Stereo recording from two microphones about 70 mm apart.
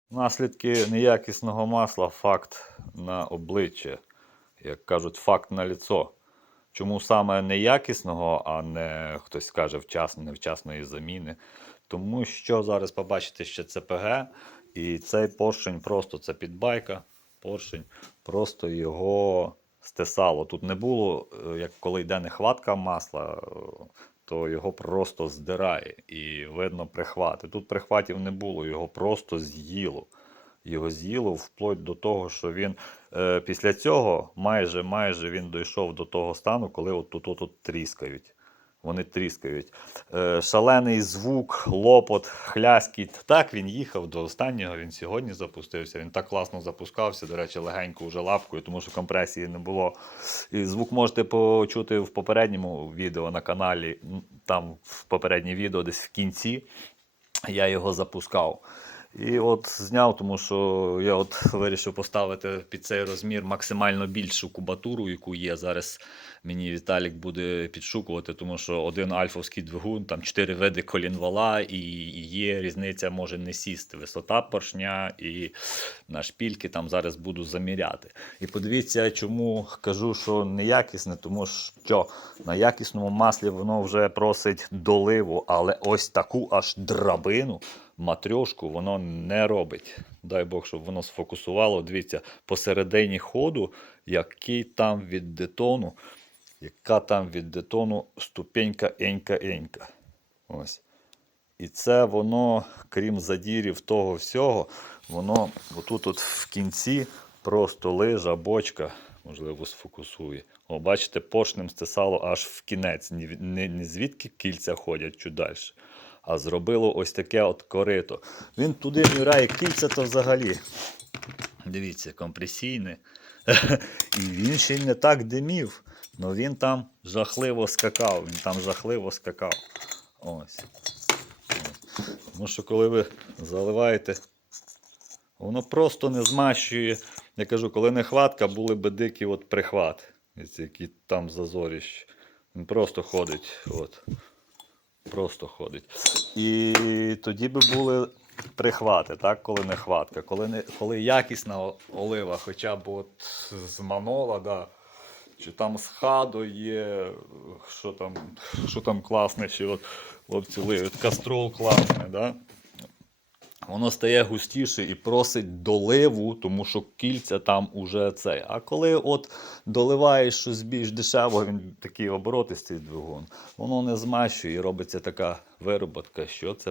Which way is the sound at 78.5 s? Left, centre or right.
Left.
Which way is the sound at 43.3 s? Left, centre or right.
Centre.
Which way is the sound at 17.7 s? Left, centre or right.
Centre.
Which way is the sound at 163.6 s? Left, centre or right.
Centre.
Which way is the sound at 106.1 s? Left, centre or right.
Left.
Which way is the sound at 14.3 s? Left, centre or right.
Left.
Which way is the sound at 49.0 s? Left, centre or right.
Left.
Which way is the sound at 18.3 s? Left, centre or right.
Left.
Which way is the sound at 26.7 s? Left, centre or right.
Left.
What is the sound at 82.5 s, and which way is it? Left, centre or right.
Speech, left.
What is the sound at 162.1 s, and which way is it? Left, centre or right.
Speech, centre.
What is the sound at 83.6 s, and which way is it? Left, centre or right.
Speech, left.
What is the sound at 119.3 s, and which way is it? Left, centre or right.
Speech, left.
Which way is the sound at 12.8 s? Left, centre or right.
Centre.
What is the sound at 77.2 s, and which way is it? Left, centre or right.
Speech, left.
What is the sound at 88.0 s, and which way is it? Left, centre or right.
Speech, left.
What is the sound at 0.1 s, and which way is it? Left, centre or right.
Speech, left.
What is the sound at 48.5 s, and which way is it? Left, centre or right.
Speech, centre.